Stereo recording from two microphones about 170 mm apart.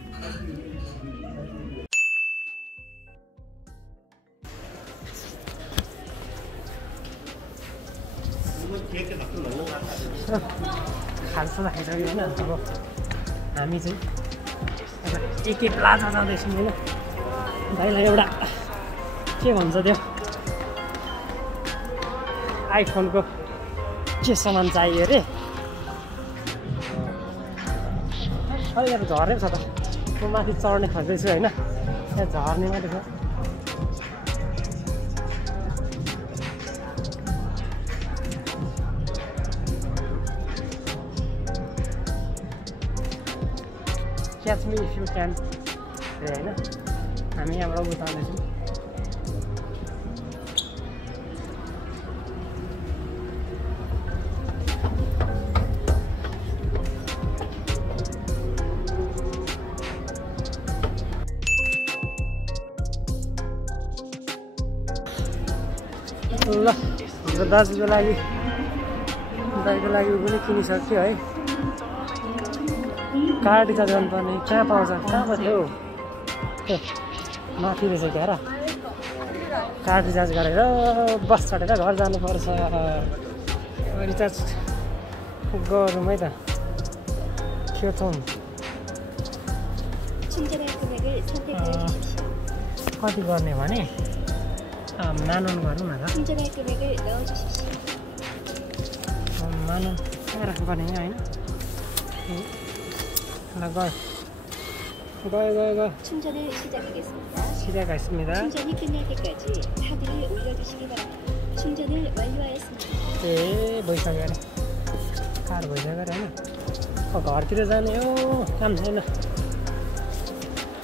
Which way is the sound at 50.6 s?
75° left (ahead or behind).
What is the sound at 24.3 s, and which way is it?
Speech, 25° right (ahead or behind).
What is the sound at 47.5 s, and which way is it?
Speech, centre (ahead or behind).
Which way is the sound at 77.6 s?
20° right (ahead or behind).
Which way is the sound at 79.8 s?
20° right (ahead or behind).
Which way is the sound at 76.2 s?
Centre (ahead or behind).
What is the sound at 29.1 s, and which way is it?
Speech, 20° right (ahead or behind).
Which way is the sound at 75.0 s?
Centre (ahead or behind).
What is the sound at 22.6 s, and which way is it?
Speech, 15° right (ahead or behind).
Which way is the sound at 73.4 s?
15° right (ahead or behind).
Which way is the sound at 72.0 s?
Centre (ahead or behind).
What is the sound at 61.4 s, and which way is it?
Music, centre (ahead or behind).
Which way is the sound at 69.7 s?
15° right (ahead or behind).